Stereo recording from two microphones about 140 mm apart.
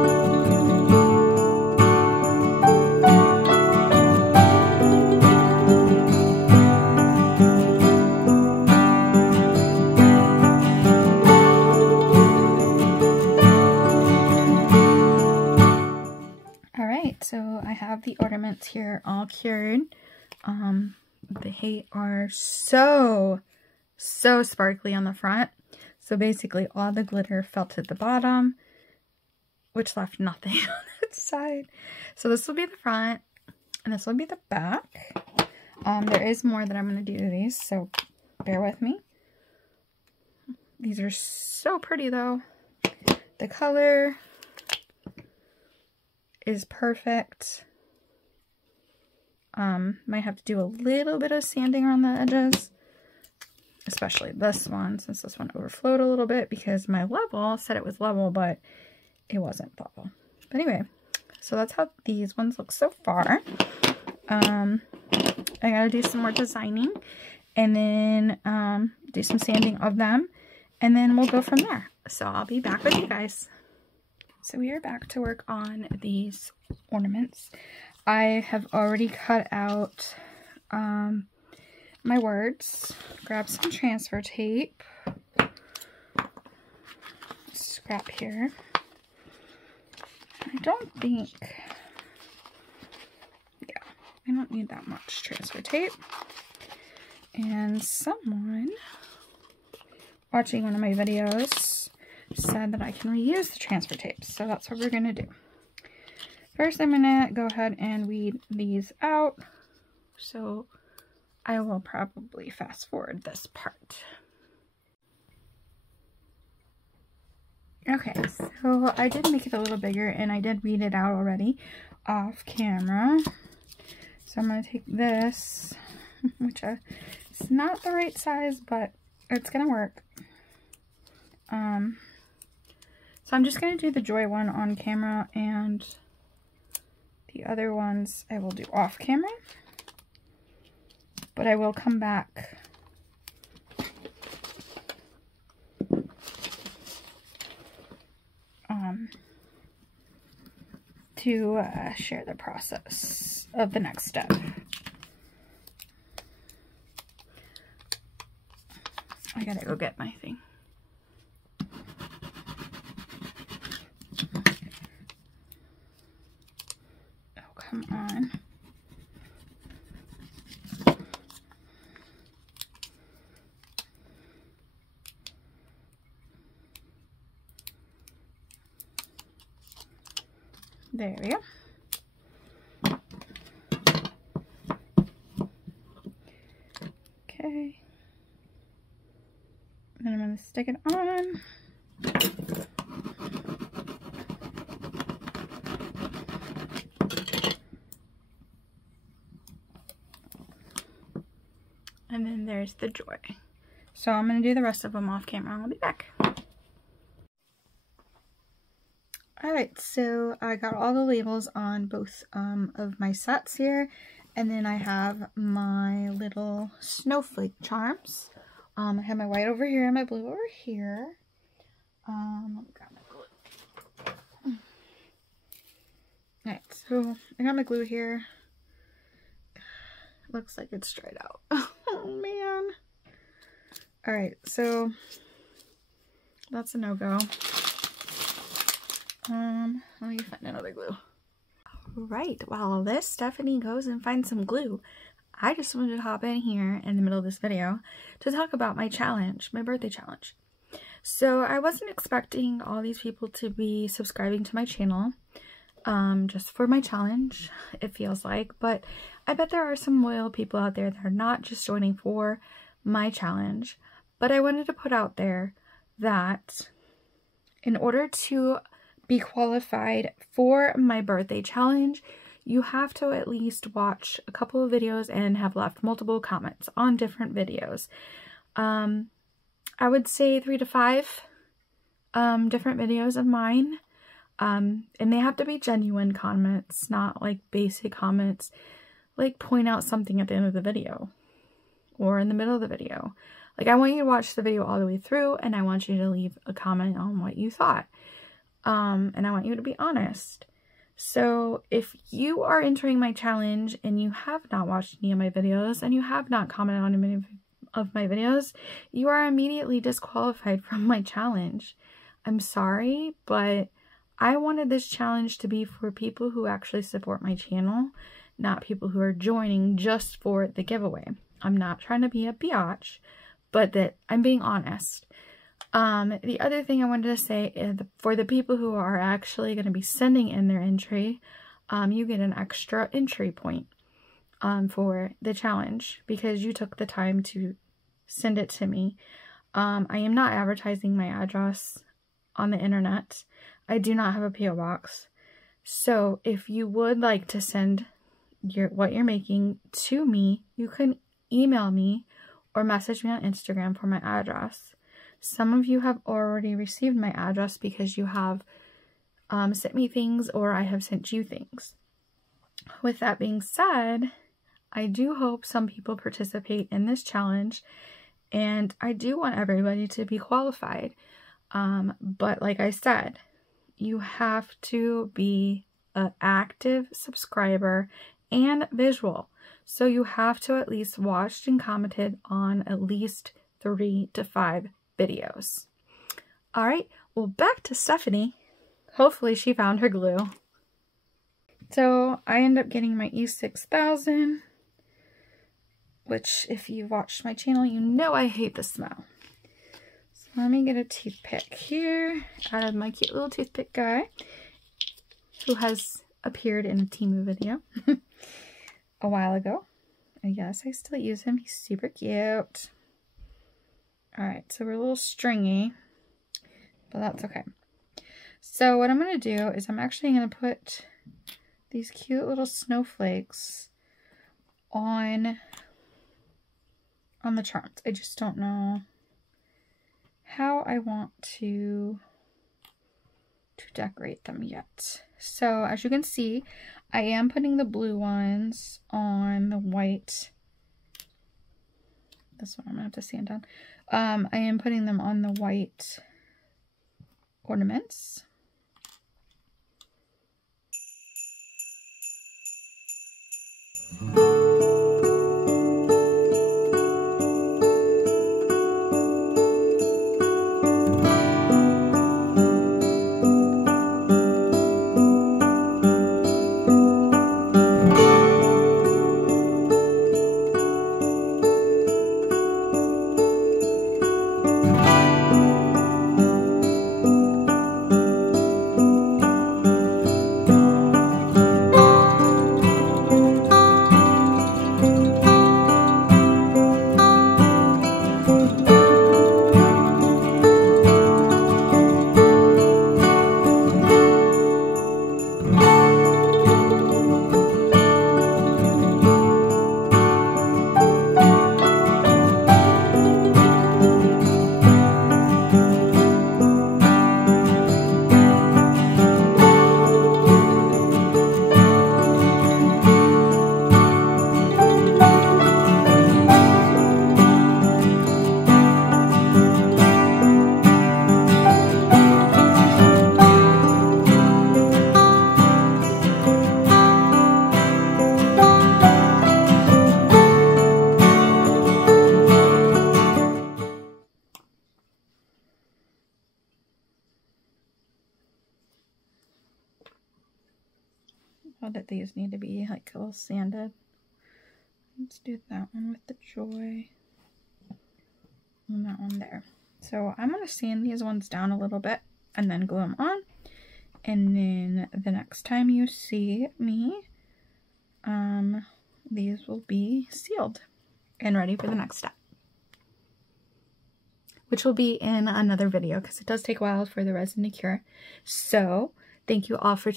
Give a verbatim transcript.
So I have the ornaments here all cured. Um, they are so, so sparkly on the front. So basically all the glitter fell to the bottom, which left nothing on that side. So this will be the front, and this will be the back. Um, there is more that I'm going to do to these, so bear with me. These are so pretty though. The color is perfect. Um, might have to do a little bit of sanding around the edges, especially this one, since this one overflowed a little bit because my level said it was level, but it wasn't level. But anyway, so that's how these ones look so far. Um, I gotta do some more designing and then um, do some sanding of them, and then we'll go from there. So I'll be back with you guys. So we are back to work on these ornaments. I have already cut out um, my words. Grab some transfer tape. Scrap here. I don't think, yeah, I don't need that much transfer tape. And someone watching one of my videos said that I can reuse the transfer tapes, so that's what we're going to do. First, I'm going to go ahead and weed these out, so I will probably fast forward this part. Okay, so I did make it a little bigger, and I did weed it out already off camera. So I'm going to take this, which uh, it's not the right size, but it's going to work. Um... So I'm just going to do the Joy one on camera, and the other ones I will do off camera. But I will come back um, to uh, share the process of the next step. I gotta go get my thing. Oh, come on. There we go. Okay. Then I'm going to stick it on. And then there's the Joy. So I'm going to do the rest of them off camera and I'll be back. Alright, so I got all the labels on both um, of my sets here, and then I have my little snowflake charms. Um, I have my white over here and my blue over here. Um, let me grab my glue. Alright, so I got my glue here. It looks like it's dried out. Oh man. Alright, so that's a no-go. Um, let me find another glue. Right, while this Stephanie goes and finds some glue, I just wanted to hop in here in the middle of this video to talk about my challenge, my birthday challenge. So I wasn't expecting all these people to be subscribing to my channel, um, just for my challenge, it feels like, but I bet there are some loyal people out there that are not just joining for my challenge. But I wanted to put out there that in order to be qualified for my birthday challenge, you have to at least watch a couple of videos and have left multiple comments on different videos. Um, I would say three to five um, different videos of mine, um, and they have to be genuine comments, not like basic comments, like point out something at the end of the video or in the middle of the video. Like, I want you to watch the video all the way through, and I want you to leave a comment on what you thought. Um, and I want you to be honest. So if you are entering my challenge and you have not watched any of my videos and you have not commented on any of my videos, you are immediately disqualified from my challenge. I'm sorry, but I wanted this challenge to be for people who actually support my channel, not people who are joining just for the giveaway. I'm not trying to be a biatch, but that I'm being honest. Um, the other thing I wanted to say is for the people who are actually going to be sending in their entry, um, you get an extra entry point um, for the challenge because you took the time to send it to me. Um, I am not advertising my address on the internet. I do not have a P O box. So if you would like to send your what you're making to me, you can email me or message me on Instagram for my address. Some of you have already received my address because you have um, sent me things or I have sent you things. With that being said, I do hope some people participate in this challenge and I do want everybody to be qualified. Um, but like I said, you have to be an active subscriber and visual. So you have to at least watched and commented on at least three to five videos. All right, well, back to Stephanie. Hopefully she found her glue. So I end up getting my E six thousand, which if you've watched my channel, you know I hate the smell. So let me get a toothpick here out of my cute little toothpick guy who has appeared in a Temu video a while ago. And yes, I still use him. He's super cute. Alright, so we're a little stringy, but that's okay. So what I'm going to do is I'm actually going to put these cute little snowflakes on, on the charms. I just don't know how I want to, to decorate them yet. So as you can see, I am putting the blue ones on the white. This one I'm going to have to sand down. Um, I am putting them on the white ornaments. That these need to be like a little sanded. Let's do that one with the joy and that one there. So I'm going to sand these ones down a little bit and then glue them on, and then the next time you see me, um these will be sealed and ready for the next step, which will be in another video because it does take a while for the resin to cure. So thank you all for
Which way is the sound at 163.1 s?
5° left (ahead or behind).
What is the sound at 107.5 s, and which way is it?
Speech, 10° left (ahead or behind).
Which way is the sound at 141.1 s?
10° left (ahead or behind).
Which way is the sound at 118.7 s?
20° left (ahead or behind).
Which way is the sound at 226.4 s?
5° left (ahead or behind).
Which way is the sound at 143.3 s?
5° left (ahead or behind).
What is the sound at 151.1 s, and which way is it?
Speech, 10° left (ahead or behind).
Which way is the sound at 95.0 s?
5° left (ahead or behind).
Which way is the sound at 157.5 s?
5° left (ahead or behind).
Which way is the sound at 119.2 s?
10° left (ahead or behind).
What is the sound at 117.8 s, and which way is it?
Speech, 10° left (ahead or behind).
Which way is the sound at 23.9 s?
20° left (ahead or behind).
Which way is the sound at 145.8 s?
30° right (ahead or behind).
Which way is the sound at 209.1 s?
10° left (ahead or behind).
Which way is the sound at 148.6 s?
10° left (ahead or behind).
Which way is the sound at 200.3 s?
5° left (ahead or behind).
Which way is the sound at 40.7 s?
15° left (ahead or behind).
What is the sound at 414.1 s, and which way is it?
Speech, 10° left (ahead or behind).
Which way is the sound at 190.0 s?
10° left (ahead or behind).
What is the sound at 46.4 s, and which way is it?
Speech, 20° left (ahead or behind).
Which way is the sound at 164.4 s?
10° left (ahead or behind).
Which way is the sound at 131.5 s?
10° left (ahead or behind).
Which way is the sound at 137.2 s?
15° left (ahead or behind).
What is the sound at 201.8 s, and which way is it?
Speech, 5° left (ahead or behind).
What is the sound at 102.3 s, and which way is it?
Speech, 10° left (ahead or behind).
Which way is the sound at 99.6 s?
20° left (ahead or behind).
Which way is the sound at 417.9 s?
5° left (ahead or behind).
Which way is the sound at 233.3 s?
10° left (ahead or behind).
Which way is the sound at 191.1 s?
5° left (ahead or behind).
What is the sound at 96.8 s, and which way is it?
Speech, 5° left (ahead or behind).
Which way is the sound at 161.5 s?
5° left (ahead or behind).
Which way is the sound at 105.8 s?
5° left (ahead or behind).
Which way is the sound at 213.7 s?
10° left (ahead or behind).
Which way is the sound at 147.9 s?
35° right (ahead or behind).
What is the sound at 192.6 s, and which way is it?
Rub, 5° left (ahead or behind).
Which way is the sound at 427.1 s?
15° left (ahead or behind).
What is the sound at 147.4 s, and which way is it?
Mechanisms, 35° right (ahead or behind).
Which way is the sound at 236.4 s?
5° left (ahead or behind).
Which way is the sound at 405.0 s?
15° left (ahead or behind).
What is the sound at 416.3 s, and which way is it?
Clicking, 5° left (ahead or behind).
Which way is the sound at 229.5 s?
10° left (ahead or behind).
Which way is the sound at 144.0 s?
40° right (ahead or behind).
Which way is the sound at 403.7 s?
15° left (ahead or behind).